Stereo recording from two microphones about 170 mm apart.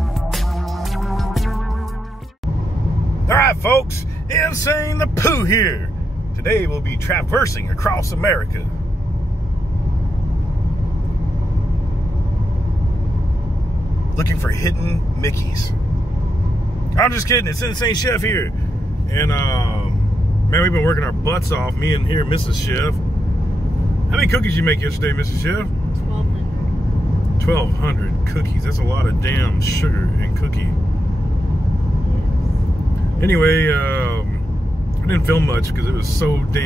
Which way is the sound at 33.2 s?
15° left (ahead or behind).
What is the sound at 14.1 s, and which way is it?
Speech, 20° left (ahead or behind).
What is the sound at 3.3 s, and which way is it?
Vehicle, 15° left (ahead or behind).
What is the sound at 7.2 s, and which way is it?
Speech, 15° left (ahead or behind).